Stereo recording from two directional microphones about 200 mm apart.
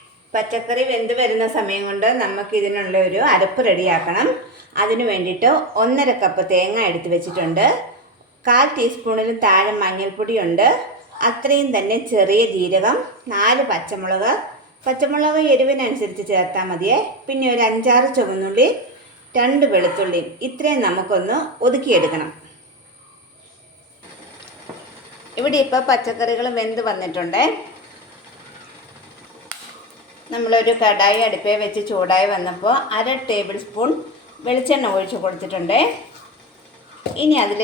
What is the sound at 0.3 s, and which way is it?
A woman's voice, 35° right (ahead or behind).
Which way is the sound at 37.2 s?
30° left (ahead or behind).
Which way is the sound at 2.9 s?
45° right (ahead or behind).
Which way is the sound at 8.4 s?
45° right (ahead or behind).